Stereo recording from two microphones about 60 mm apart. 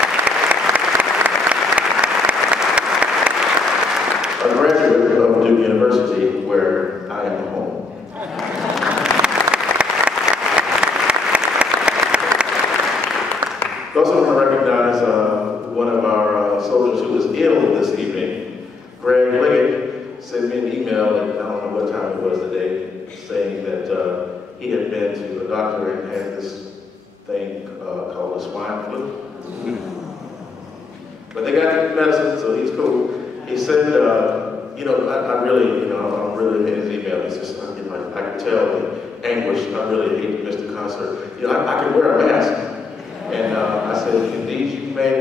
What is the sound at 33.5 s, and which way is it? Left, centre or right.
A man's voice, centre.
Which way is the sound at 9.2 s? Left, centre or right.
Centre.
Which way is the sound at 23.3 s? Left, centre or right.
Centre.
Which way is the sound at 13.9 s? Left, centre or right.
Centre.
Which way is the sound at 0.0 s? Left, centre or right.
Right.